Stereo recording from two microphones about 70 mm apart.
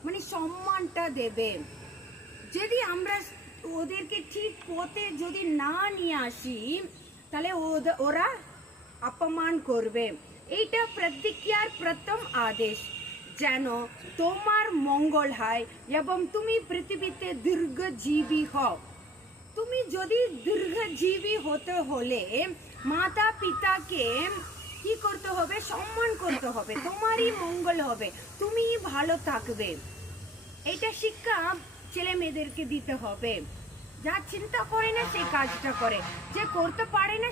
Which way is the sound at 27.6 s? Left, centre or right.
Left.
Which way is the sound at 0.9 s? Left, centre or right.
Left.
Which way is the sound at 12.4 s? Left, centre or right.
Centre.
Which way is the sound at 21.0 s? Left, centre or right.
Left.